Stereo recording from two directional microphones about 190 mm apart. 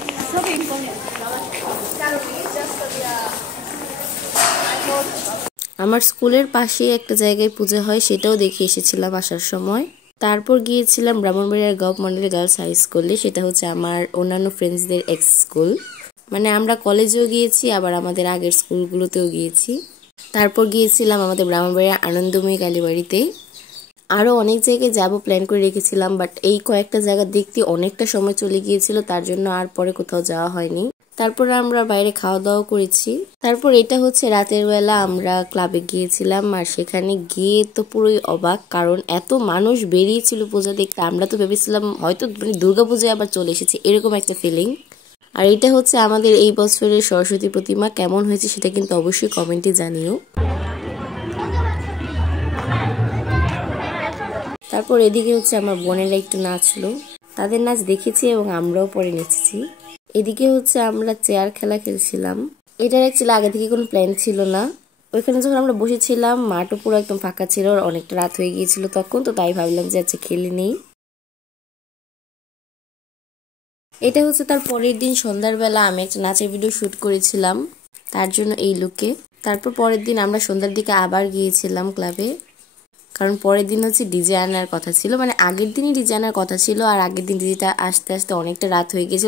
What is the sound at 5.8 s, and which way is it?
Speech, 15° left (ahead or behind).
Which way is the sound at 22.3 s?
20° left (ahead or behind).